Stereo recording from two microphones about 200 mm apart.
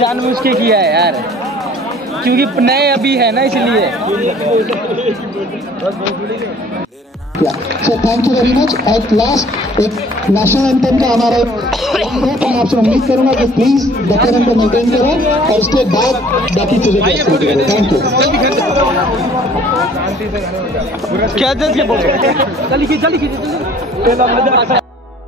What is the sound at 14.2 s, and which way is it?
Speech, 15° left (ahead or behind).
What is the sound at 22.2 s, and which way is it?
Speech, 50° right (ahead or behind).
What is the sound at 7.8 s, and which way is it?
Speech, 15° left (ahead or behind).